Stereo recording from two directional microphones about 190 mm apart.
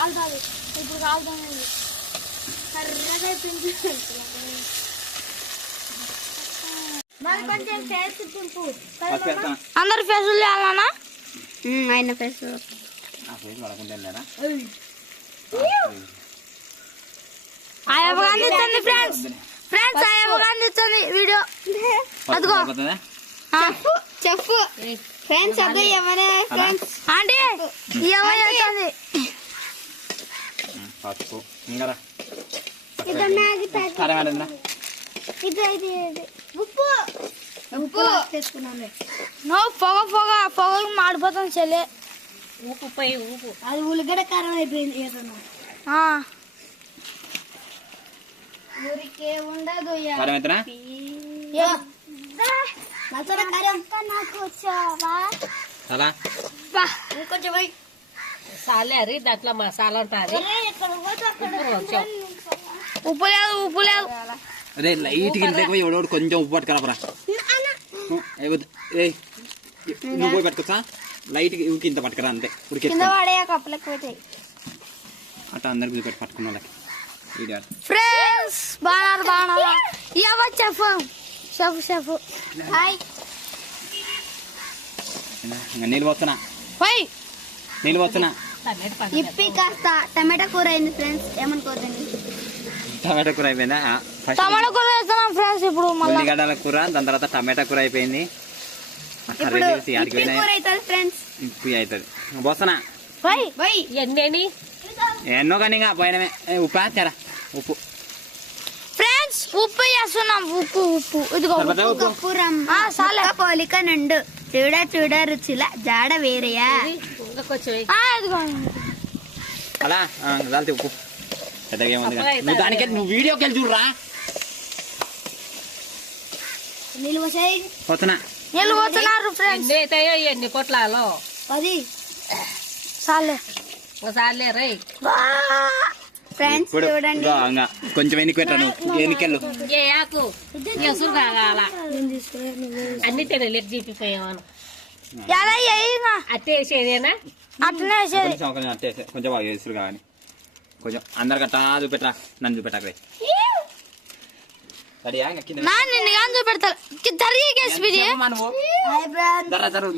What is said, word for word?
కాలుతాది ఇప్పుడు కాలుతాది కర్రగా అయిపోయింది మరి కొంచెం ఫేస్ పింపు అందరు ఫేసులు చేయాలన్నా ఆయన ఫేస్ ఫ్రెండ్స్ ఫ్రెండ్స్ అందిస్తుంది వీడియో అదిగో చెప్పు ఫ్రెండ్స్ అదే ఎవరే ఫ్రెండ్స్ అంటే ఎవరైతుంది పసుపు ఇంగరా ఇది మ్యాగీ ప్యాకెట్ కారమేంద్ర ఇది ఇది ఉప్పు ఉప్పు తీసుకున్నాను నో పొగ పొగ పొగ మాడిపోతుంది చెల్లె ఉప్పు పై ఉప్పు అది ఉల్లిగడ్డ కారం అయిపోయింది ఏదన్నా ఆ ఊరికే ఉండదు యా కారం ఎంతనా యా మసర కారం నాకు వచ్చావా చాలా బా ఇంకొంచెం వై సాలే అరి దాంట్లో మసాలా ఉంటాది ఇక్కడ పోతే అక్కడ ఉప్పు లేదు ఉప్పు లేదు అరే లైట్ గా ఇంతకు పోయి ఓడోడు కొంచెం ఉప్పు పట్టుకరాపరా ఏయ్ ఏయ్ నువ్వు పోయి పట్టుకోసా లైట్ గా ఇంత పట్టుకరా అంతే ఉడికే కింద వాడేయ కప్పలకు పోతాయి అట అందరికి చూపెట్టి పట్టుకున్నాలకి video friends బానార్ బానార్ యవ chef chef chef hi నీళ్ళు పోస్తున్నా పోయి నీళ్ళు పోస్తున్నా ఇప్పి కాస్త టమాటా కూర అయింది ఫ్రెండ్స్ ఏమనుకోదండి టమాటా కూర అయిపోయిందా టమాటా కూర వేస్తున్నాం ఫ్రెండ్స్ ఇప్పుడు మళ్ళీ ఉల్లిగడ్డల కూర దాని తర్వాత టమాటా కూర అయిపోయింది ఇప్పుడు ఇప్పి కూర అవుతుంది ఫ్రెండ్స్ ఇప్పి అవుతుంది పోస్తున్నా పోయి పోయి ఎన్నేని ఎన్నో కానీ ఇంకా పోయినమే ఉప్పు వేస్తారా ఉప్పు ఫ్రెండ్స్ ఉప్పు చేస్తున్నాం ఉప్పు ఉప్పు ఇదిగో పోలిక నుండు చూడ చూడ రుచిల జాడ వేరేయా అలా రాలితే ఉప్పు పెద్దగా ఏముంది నువ్వు దానికి నువ్వు వీడియోకి వెళ్ళి చూడరా పోతున్నా నీళ్ళు పోతున్నారు ఫ్రెండ్స్ ఎన్ని పొట్లాలో పది సాలే సాలే రై ఫ్రెండ్స్ చూడండి కొంచెం ఎన్నికి పెట్టాను ఎన్నికెళ్ళు ఆకు ఎసురు కాగాల అన్ని తిన లెక్క చూపిపోయాను అట్టే వేసేదేనా అట్లనే వేసేది కొంచెం బాగా ఎసురు కావాలి కొంచెం అందరు గట్టా చూపెట్టరా నన్ను చూపెట్టాక నిన్ను చూపెడతా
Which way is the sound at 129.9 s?
60° left (ahead or behind).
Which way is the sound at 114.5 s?
10° right (ahead or behind).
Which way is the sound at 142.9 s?
50° left (ahead or behind).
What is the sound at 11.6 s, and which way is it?
Speech, 40° left (ahead or behind).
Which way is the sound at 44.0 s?
30° left (ahead or behind).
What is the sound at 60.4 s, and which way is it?
Speech, 30° left (ahead or behind).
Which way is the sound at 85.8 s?
50° right (ahead or behind).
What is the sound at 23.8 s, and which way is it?
Speech, 35° left (ahead or behind).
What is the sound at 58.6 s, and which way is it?
Speech, 45° left (ahead or behind).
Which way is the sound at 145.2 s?
Centre (ahead or behind).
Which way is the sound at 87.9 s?
45° right (ahead or behind).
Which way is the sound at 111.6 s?
30° right (ahead or behind).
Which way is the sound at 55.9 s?
55° right (ahead or behind).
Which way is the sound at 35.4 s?
55° left (ahead or behind).